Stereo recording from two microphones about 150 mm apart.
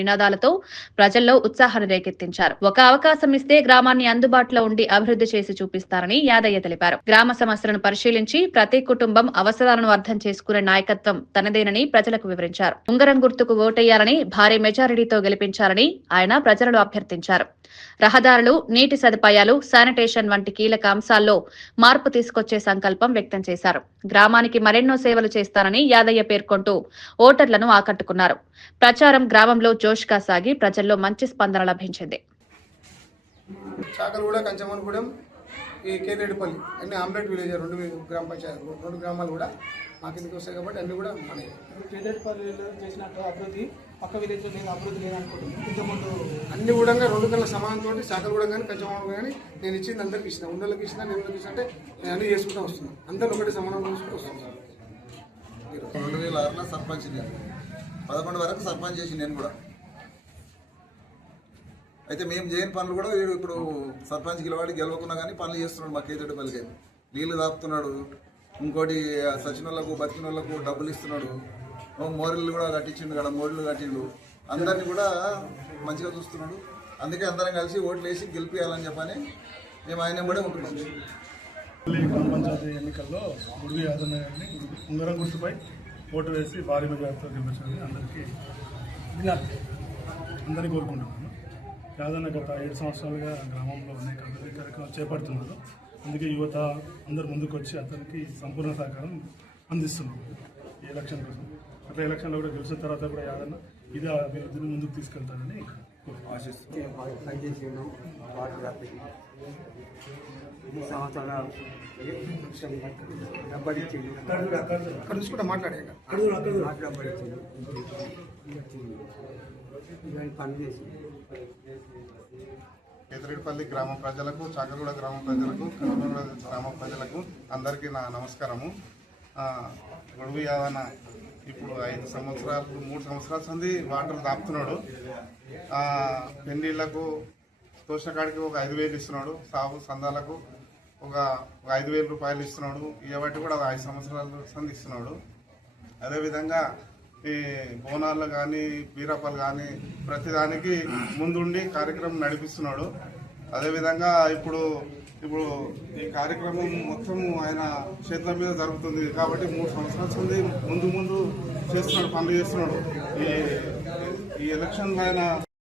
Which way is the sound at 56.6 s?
10° left (ahead or behind).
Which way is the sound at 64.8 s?
10° left (ahead or behind).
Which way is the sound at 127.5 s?
5° left (ahead or behind).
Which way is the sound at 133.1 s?
5° left (ahead or behind).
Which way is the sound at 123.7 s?
5° left (ahead or behind).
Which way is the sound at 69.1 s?
10° left (ahead or behind).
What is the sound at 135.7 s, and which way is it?
A man's voice, centre (ahead or behind).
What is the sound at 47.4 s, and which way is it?
A man's voice, 10° left (ahead or behind).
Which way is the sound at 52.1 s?
10° left (ahead or behind).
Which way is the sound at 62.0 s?
10° left (ahead or behind).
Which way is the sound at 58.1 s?
40° left (ahead or behind).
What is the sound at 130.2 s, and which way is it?
A man's voice, centre (ahead or behind).